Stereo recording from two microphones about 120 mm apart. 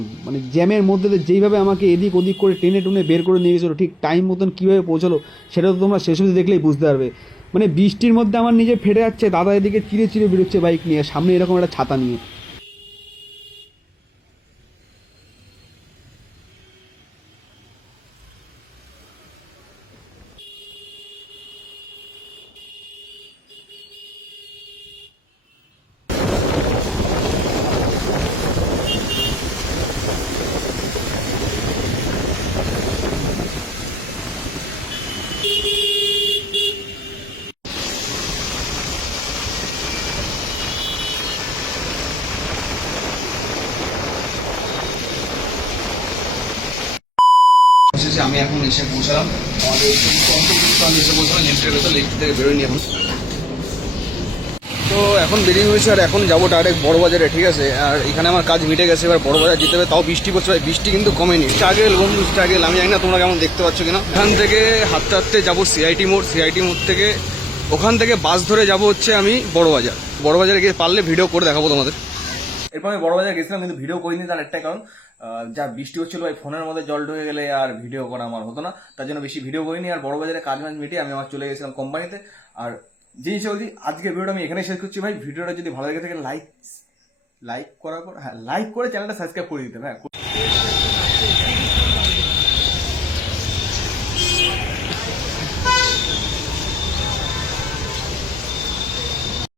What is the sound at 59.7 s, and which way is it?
Speech, centre (ahead or behind).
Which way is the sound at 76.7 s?
15° right (ahead or behind).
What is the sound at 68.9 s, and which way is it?
A man's voice, 20° right (ahead or behind).